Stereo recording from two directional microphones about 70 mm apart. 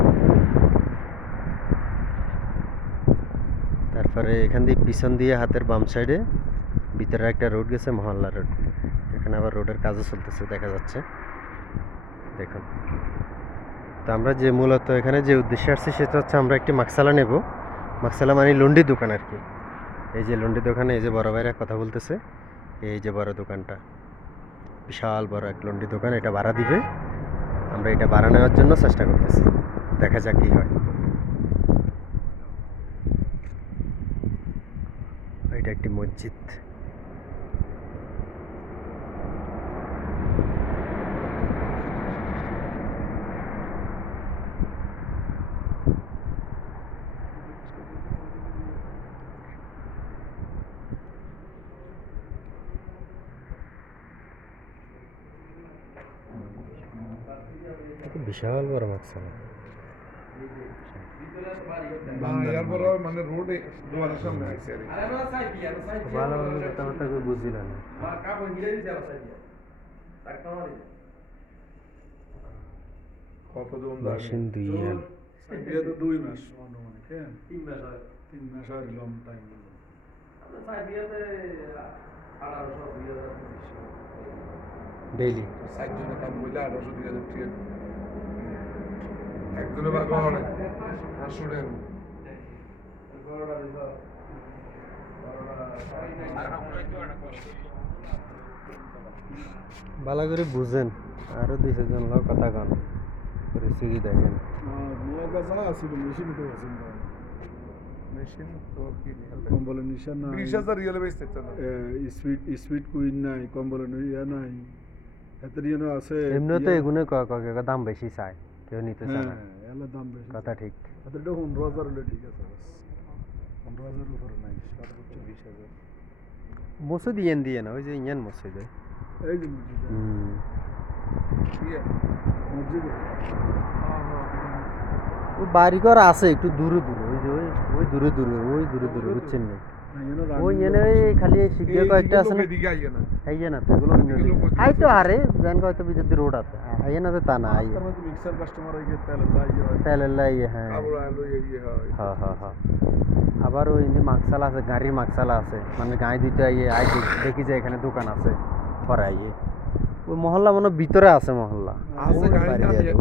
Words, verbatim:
তারপরে এখান দিয়ে পিছন দিয়ে হাতের বাম সাইডে ভিতরে একটা রোড গেছে, মহল্লা রোড। এখানে আবার রোডের কাজও চলতেছে দেখা যাচ্ছে, দেখুন। তো আমরা যে মূলত এখানে যে উদ্দেশ্যে আসছি সেটা হচ্ছে আমরা একটি মাকসালা নেব। মাকসালা মানে লন্ডি দোকান আর কি। এই যে লন্ডি দোকানে এই যে বড় ভাইরা কথা বলতেছে, এই যে বড় দোকানটা, বিশাল বড় এক লন্ডি দোকান, এটা ভাড়া দিবে। আমরা এটা ভাড়া নেওয়ার জন্য চেষ্টা করতেছি, দেখা যাক কী হয়। এটা একটি মসজিদ। বিশাল বড় মাকসালা, মানে রোডে দোয়ারের সামনে আছে। ভালো কথাবার্তা করে বুঝছিলাম না। কত জন মেশিন দিয়ে এটা তো দুই মাস মানে কেন তিন মাস হয়, তিন মাস আর লং টাইম। আমরা সাইডিয়াতে আঠারোশো দুই হাজার ডেইলি সাইড জন্য কাম হইলে আঠারোশো দুই হাজার টাকা একজনের বাদ বাড়ে আটশো টাকা। ভালো করে বুঝেন, আরো দুই চারজন লোক কথা কন পরিস্থিতি দেখেন। কম্বলের নিশা নাই, স্পিড কুইন নাই, কম্বলের ইয়া নাই, এত আছে। এমনি তো এগুলো দাম বেশি চায়, কেউ নিতে চায় না, দাম বেশি। কথা ঠিক, এটা পনেরো হাজার হলে ঠিক আছে, পনেরো হাজার উপরে নাই, সর্বোচ্চ বিশ হাজার। মসজিদ ইয়েন দিয়ে না, ওই যে ইয়ান মসজিদ, এই যে মসজিদ, হুম মসজিদ ও বাড়িঘর আছে একটু দূরে দূরে, ওই যে ওই ওই দূরে দূরে ওই দূরে দূরে বুঝছেন না, ওই এনে খালি শিখিয়ে কয়েকটা আছে না, আইয়ে না তো এগুলো আই তো আরে জান কয়তো ভিতর দিয়ে রোড আছে, আইয়ে না তো তা না, আইয়ে মিক্সার কাস্টমার আইয়ে তেল লাইয়ে তেল লাইয়ে হ্যাঁ হ্যাঁ হ্যাঁ হ্যাঁ। আবার ওই মাকসালা আছে, গাড়ির মাকসালা আছে, মানে গাড়ি দুইটা আইয়ে আই দেখি যে এখানে দোকান আছে পরে আইয়ে। ওই মহল্লা মানে ভিতরে আছে, মহল্লা আছে।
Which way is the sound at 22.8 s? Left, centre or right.
Centre.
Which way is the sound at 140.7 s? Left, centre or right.
Centre.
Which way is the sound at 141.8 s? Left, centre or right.
Right.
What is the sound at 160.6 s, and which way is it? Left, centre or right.
Speech, centre.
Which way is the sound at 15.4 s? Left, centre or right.
Right.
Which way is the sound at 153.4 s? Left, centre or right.
Right.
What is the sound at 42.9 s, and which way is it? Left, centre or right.
Explosion, centre.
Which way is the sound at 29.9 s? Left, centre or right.
Right.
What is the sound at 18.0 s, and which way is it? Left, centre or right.
Speech, centre.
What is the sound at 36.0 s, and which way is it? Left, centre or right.
Speech, right.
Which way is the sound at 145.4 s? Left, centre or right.
Centre.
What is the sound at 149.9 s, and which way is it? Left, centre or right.
Speech, right.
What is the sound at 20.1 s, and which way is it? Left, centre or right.
Speech, right.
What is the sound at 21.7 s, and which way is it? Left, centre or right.
Speech, centre.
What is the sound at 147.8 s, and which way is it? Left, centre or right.
Speech, centre.